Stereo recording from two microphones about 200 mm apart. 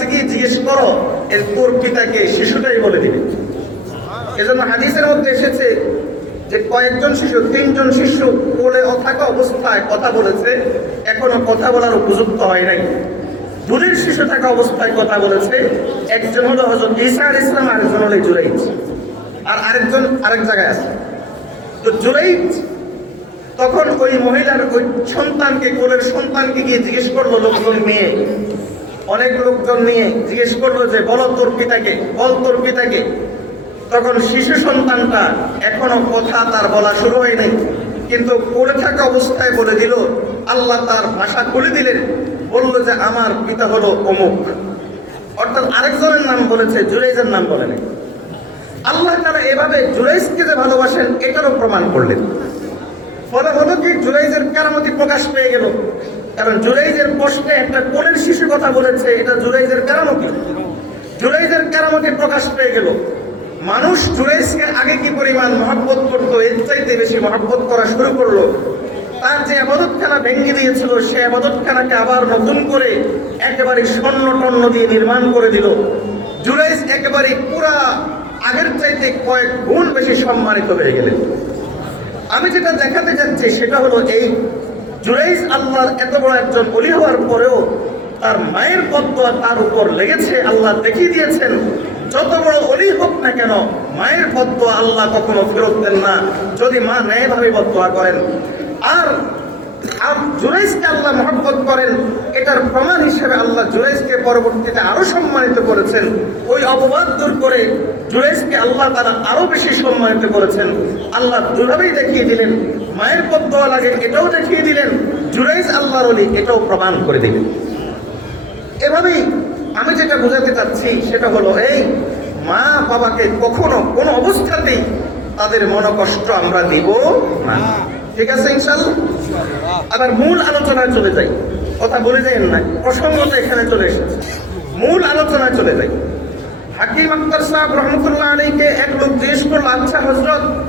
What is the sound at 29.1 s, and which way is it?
A man's voice, 15° right (ahead or behind).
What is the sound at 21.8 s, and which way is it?
A man's voice, 15° right (ahead or behind).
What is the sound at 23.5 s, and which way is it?
A man's voice, 15° right (ahead or behind).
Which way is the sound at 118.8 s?
15° right (ahead or behind).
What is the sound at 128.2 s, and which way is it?
A man's voice, 15° right (ahead or behind).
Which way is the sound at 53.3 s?
15° right (ahead or behind).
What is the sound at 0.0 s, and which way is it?
A man's voice, 15° right (ahead or behind).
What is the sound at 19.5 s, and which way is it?
A man's voice, 15° right (ahead or behind).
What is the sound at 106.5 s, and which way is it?
A man's voice, 15° right (ahead or behind).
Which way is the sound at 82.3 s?
15° right (ahead or behind).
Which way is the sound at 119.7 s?
15° right (ahead or behind).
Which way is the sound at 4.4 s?
15° right (ahead or behind).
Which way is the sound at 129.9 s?
15° right (ahead or behind).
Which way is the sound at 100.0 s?
15° right (ahead or behind).